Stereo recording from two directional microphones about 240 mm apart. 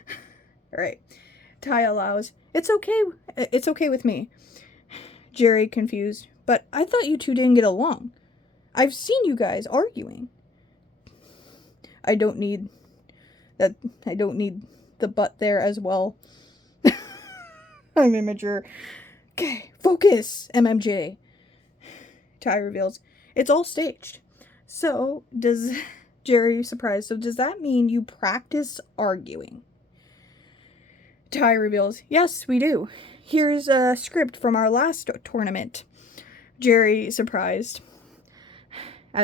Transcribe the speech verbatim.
All right. Ty allows. It's okay. It's okay with me. Jerry, confused. But I thought you two didn't get along. I've seen you guys arguing. I don't need that. I don't need the butt there as well. I'm immature. Okay, focus, M M J. Ty reveals. It's all staged. So, does... Jerry, surprised. So, does that mean you practice arguing? Ty reveals. Yes, we do. Here's a script from our last tournament. Jerry, surprised.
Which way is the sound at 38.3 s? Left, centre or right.
Centre.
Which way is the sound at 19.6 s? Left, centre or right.
Centre.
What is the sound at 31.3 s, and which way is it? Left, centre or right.
A woman's voice, left.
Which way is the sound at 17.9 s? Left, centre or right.
Centre.